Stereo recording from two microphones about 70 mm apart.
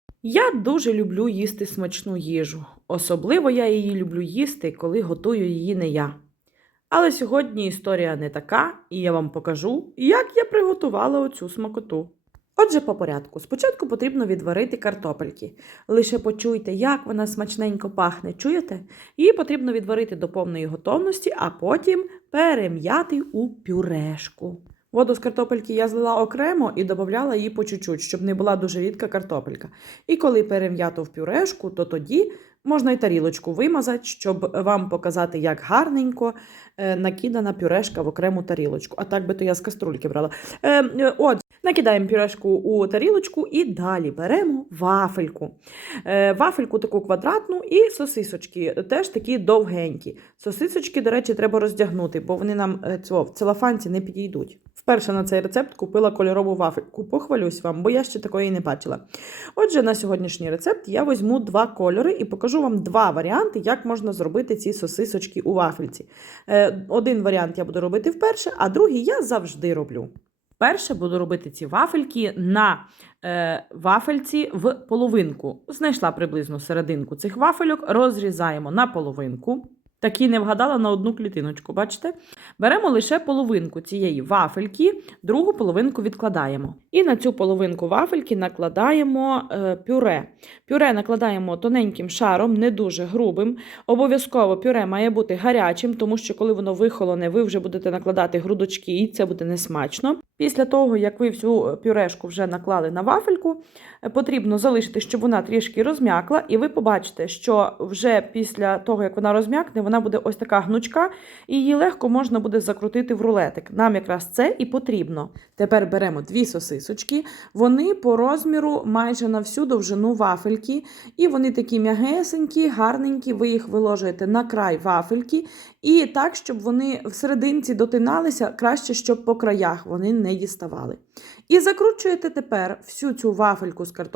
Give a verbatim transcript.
Я дуже люблю їсти смачну їжу. Особливо я її люблю їсти, коли готую її не я. Але сьогодні історія не така, і я вам покажу, як я приготувала оцю смакоту. Отже, по порядку. Спочатку потрібно відварити картопельки. Лише почуйте, як вона смачненько пахне, чуєте? Її потрібно відварити до повної готовності, а потім перем'яти у пюрешку. Воду з картопельки я злила окремо і додавала її по чуть-чуть, щоб не була дуже рідка картопелька. І коли перем'ято в пюрешку, то тоді можна й тарілочку вимазати, щоб вам показати, як гарненько накидана пюрешка в окрему тарілочку. А так би то я з каструльки брала. Е, от, накидаємо пюрешку у тарілочку і далі беремо вафельку. Е, вафельку таку квадратну і сосисочки, теж такі довгенькі. Сосисочки, до речі, треба роздягнути, бо вони нам цього, в целофанці не підійдуть. Вперше на цей рецепт купила кольорову вафельку. Похвалюсь вам, бо я ще такої не бачила. Отже, на сьогоднішній рецепт я візьму два кольори і покажу вам два варіанти, як можна зробити ці сосисочки у вафельці. Е, один варіант я буду робити вперше, а другий я завжди роблю. Перше буду робити ці вафельки на е, вафельці в половинку. Знайшла приблизно серединку цих вафельок, розрізаємо на половинку. Такі не вгадала на одну клітиночку, бачите? Беремо лише половинку цієї вафельки, другу половинку відкладаємо. І на цю половинку вафельки накладаємо е, пюре. Пюре накладаємо тоненьким шаром, не дуже грубим. Обов'язково пюре має бути гарячим, тому що коли воно вихолоне, ви вже будете накладати грудочки, і це буде несмачно. Після того, як ви всю пюрешку вже наклали на вафельку, потрібно залишити, щоб вона трішки розм'якла, і ви побачите, що вже після того, як вона розм'якне, вона буде ось така гнучка, і її легко можна буде закрутити в рулетик. Нам якраз це і потрібно. Тепер беремо дві сосисочки, вони по розміру майже на всю довжину вафельки, і вони такі м'ягесенькі, гарненькі, ви їх виложуєте на край вафельки, і так, щоб вони всерединці дотиналися, краще, щоб по краях вони не діставали. І закручуєте тепер всю цю вафельку з картоплею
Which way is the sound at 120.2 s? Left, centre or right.
Right.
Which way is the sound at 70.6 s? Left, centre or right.
Right.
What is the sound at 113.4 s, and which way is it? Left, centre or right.
Speech, right.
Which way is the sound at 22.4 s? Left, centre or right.
Right.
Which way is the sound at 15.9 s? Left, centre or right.
Right.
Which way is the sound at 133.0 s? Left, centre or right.
Right.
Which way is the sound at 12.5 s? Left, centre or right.
Right.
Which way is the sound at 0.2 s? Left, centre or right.
Right.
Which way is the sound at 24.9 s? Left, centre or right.
Right.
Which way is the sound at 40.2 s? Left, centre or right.
Right.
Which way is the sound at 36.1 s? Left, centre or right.
Right.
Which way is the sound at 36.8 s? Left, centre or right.
Right.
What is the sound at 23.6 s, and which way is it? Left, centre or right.
Speech, centre.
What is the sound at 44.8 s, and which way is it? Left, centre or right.
Speech, right.